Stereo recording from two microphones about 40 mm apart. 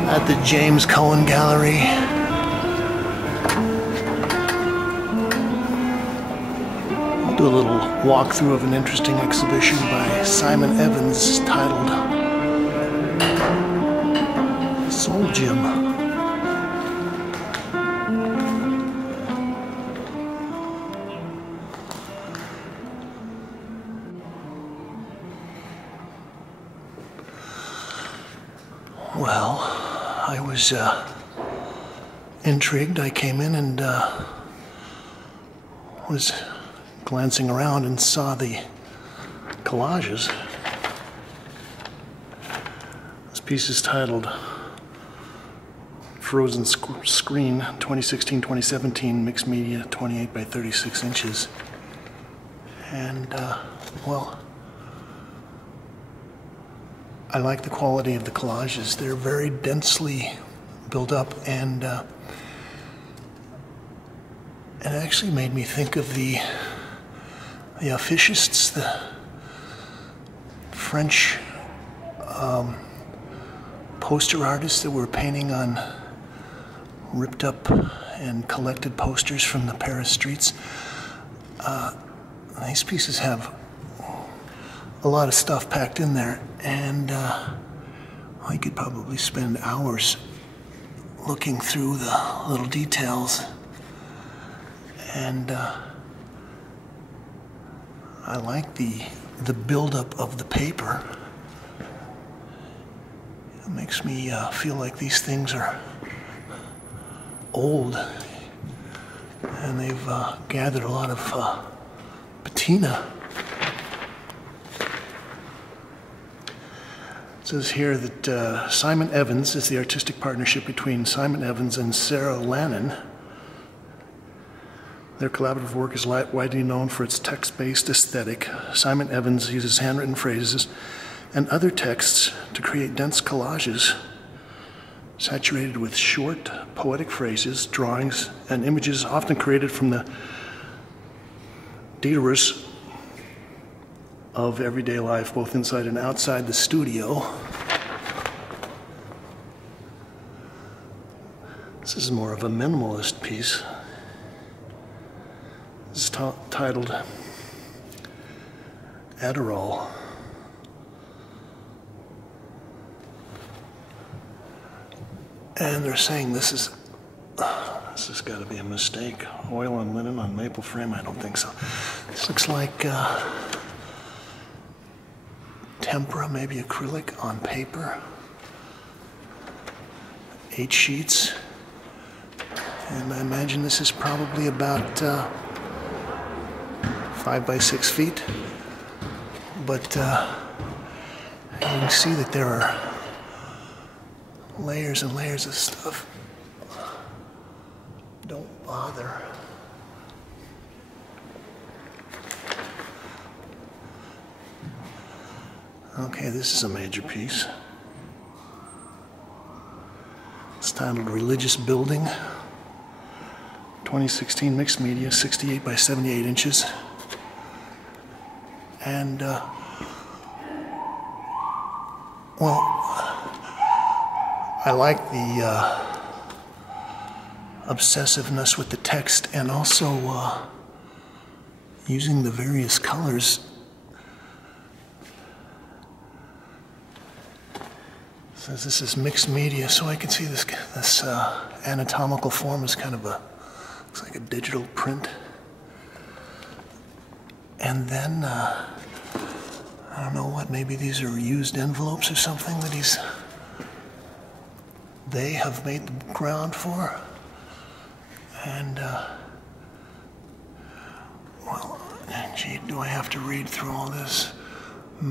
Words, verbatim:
at the James Cohen Gallery. I'll do a little walkthrough of an interesting exhibition by Simon Evans titled Soul Gym. Well, I was uh, intrigued. I came in and uh, was glancing around and saw the collages. This piece is titled Frozen Sc Screen twenty sixteen twenty seventeen Mixed Media twenty-eight by thirty-six inches. And, uh, well, I like the quality of the collages. They're very densely built up, and uh, it actually made me think of the the Affichists, the French um, poster artists that were painting on ripped up and collected posters from the Paris streets. Uh, these pieces have a lot of stuff packed in there, and uh, I could probably spend hours looking through the little details, and uh, I like the the buildup of the paper. It makes me uh, feel like these things are old, and they've uh, gathered a lot of uh, patina. It says here that uh, Simon Evans is the artistic partnership between Simon Evans and Sarah Lannon. Their collaborative work is widely known for its text-based aesthetic. Simon Evans uses handwritten phrases and other texts to create dense collages saturated with short, poetic phrases, drawings, and images often created from the details of everyday life, both inside and outside the studio. This is more of a minimalist piece. This is titled Adderall. And they're saying this is, this has got to be a mistake. Oil on linen on maple frame? I don't think so. This looks like uh, tempera, maybe acrylic on paper. Eight sheets. And I imagine this is probably about uh, five by six feet. But uh, you can see that there are layers and layers of stuff. Don't bother. Okay, this is a major piece. It's titled Religious Building, twenty sixteen Mixed Media, sixty-eight by seventy-eight inches. And, uh, well, I like the uh, obsessiveness with the text, and also uh, using the various colors. It says this is mixed media, so I can see this this uh, anatomical form is kind of a, looks like a digital print. And then, uh, I don't know what, maybe these are used envelopes or something that he's, they have made the ground for. And, uh, well, gee, do I have to read through all this?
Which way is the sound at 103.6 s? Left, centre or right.
Centre.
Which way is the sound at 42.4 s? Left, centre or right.
Left.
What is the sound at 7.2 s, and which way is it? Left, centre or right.
Speech, centre.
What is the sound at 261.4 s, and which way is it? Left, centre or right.
Dog, centre.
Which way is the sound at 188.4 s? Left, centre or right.
Centre.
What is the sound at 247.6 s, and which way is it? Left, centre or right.
Speech, centre.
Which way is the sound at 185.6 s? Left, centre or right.
Centre.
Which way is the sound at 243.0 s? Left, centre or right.
Centre.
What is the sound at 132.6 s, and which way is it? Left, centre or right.
Speech, centre.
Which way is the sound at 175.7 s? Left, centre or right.
Centre.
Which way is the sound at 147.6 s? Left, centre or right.
Left.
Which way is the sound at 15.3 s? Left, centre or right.
Centre.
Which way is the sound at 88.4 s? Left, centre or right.
Centre.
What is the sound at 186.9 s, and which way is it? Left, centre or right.
Speech, centre.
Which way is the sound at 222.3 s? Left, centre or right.
Centre.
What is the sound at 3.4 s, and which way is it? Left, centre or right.
Music, centre.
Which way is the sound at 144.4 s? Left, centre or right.
Centre.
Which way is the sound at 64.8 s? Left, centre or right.
Centre.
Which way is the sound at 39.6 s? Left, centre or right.
Centre.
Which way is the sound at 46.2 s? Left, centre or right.
Centre.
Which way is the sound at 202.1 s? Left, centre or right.
Left.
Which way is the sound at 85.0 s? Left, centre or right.
Centre.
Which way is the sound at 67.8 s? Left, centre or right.
Centre.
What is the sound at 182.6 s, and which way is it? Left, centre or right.
Speech, centre.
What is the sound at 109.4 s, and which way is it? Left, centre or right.
Speech, centre.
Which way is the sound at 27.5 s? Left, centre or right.
Centre.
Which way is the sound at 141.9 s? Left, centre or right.
Centre.